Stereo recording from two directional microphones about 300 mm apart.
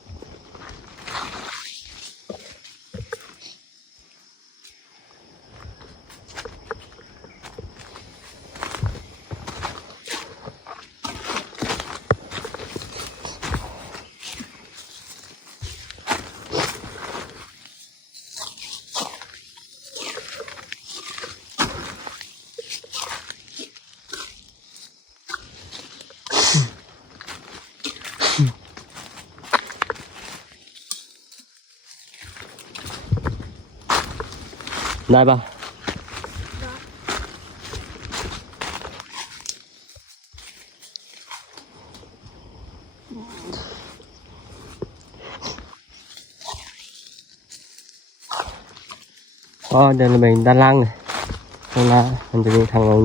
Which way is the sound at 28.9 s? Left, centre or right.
Centre.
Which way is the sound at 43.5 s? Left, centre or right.
Centre.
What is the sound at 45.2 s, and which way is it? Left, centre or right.
Dog, centre.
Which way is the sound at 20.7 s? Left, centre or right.
Centre.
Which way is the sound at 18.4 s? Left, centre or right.
Centre.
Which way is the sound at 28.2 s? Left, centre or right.
Centre.